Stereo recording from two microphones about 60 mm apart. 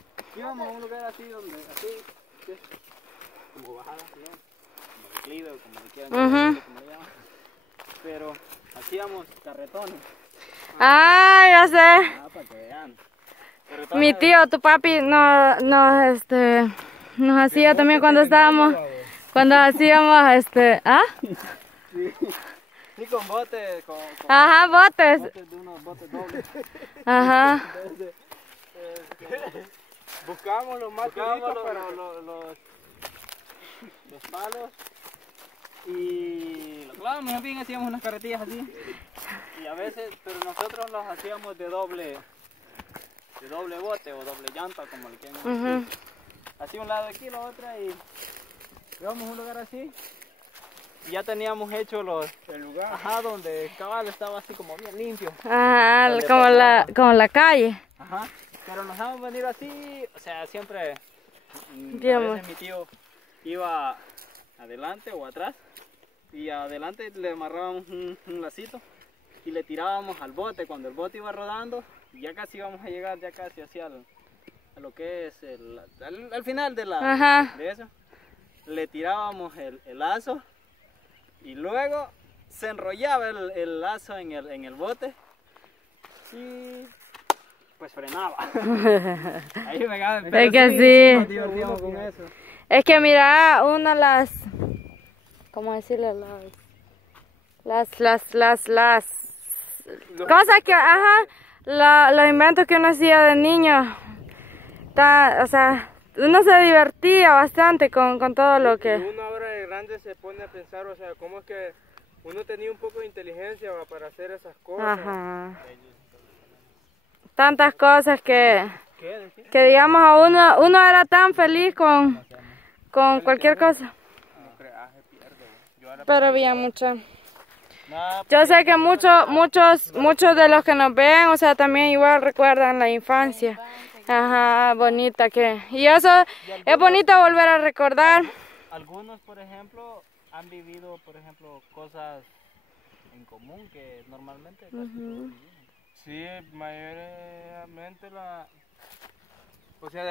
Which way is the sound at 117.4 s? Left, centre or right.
Right.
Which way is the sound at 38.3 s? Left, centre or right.
Centre.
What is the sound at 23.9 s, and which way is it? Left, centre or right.
Speech, right.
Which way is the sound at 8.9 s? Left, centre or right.
Centre.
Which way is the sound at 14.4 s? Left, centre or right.
Centre.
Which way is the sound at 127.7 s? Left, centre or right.
Centre.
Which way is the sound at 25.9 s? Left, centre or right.
Centre.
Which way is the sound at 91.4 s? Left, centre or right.
Right.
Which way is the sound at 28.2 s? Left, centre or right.
Right.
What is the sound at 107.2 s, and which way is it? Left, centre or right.
Speech, right.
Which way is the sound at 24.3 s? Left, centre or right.
Centre.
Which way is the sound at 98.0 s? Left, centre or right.
Right.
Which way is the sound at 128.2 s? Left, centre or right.
Right.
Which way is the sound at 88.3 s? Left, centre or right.
Right.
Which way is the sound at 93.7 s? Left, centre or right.
Left.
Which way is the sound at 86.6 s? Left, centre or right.
Right.